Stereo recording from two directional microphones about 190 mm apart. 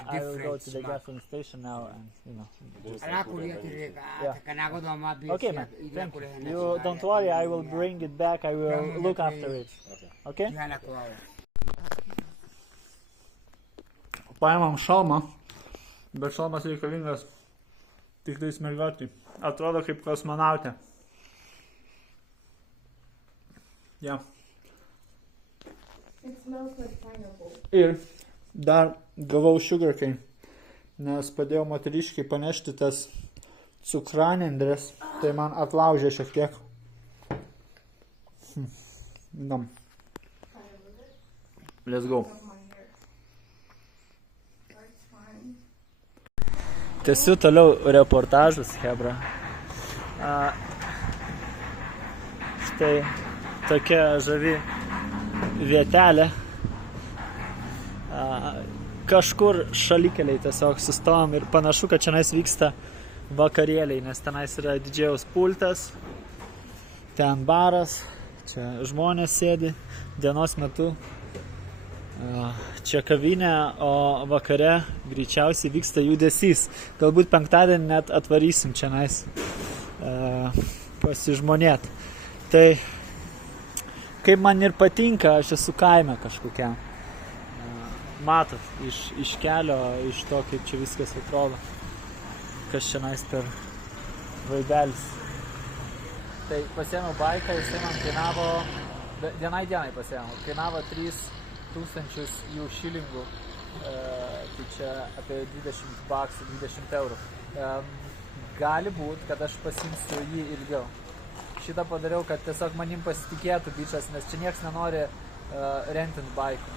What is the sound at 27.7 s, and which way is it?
Speech, 65° right (ahead or behind).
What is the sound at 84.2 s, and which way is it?
Speech, 20° right (ahead or behind).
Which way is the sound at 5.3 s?
25° right (ahead or behind).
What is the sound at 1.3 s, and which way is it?
Speech, 25° right (ahead or behind).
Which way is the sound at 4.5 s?
45° right (ahead or behind).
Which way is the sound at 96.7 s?
10° right (ahead or behind).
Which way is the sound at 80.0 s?
45° right (ahead or behind).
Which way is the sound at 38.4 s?
15° right (ahead or behind).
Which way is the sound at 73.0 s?
30° right (ahead or behind).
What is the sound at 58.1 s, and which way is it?
Speech, 30° right (ahead or behind).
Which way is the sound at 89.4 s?
30° right (ahead or behind).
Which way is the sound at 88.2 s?
Centre (ahead or behind).